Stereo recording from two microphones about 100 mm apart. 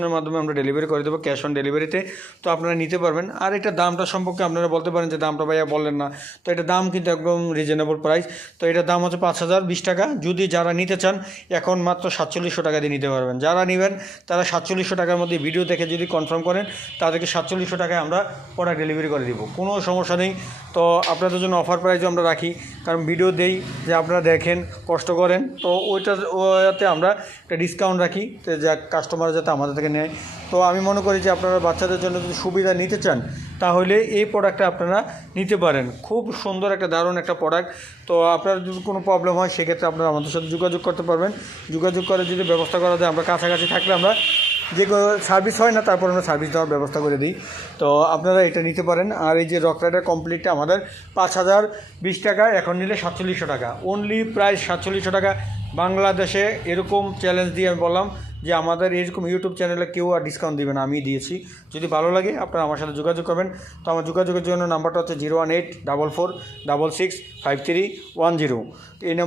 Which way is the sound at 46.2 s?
20° left (ahead or behind).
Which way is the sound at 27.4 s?
20° left (ahead or behind).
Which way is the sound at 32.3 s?
35° left (ahead or behind).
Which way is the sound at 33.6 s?
20° left (ahead or behind).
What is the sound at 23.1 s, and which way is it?
Speech, 25° left (ahead or behind).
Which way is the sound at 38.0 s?
20° left (ahead or behind).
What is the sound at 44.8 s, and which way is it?
Speech, 35° left (ahead or behind).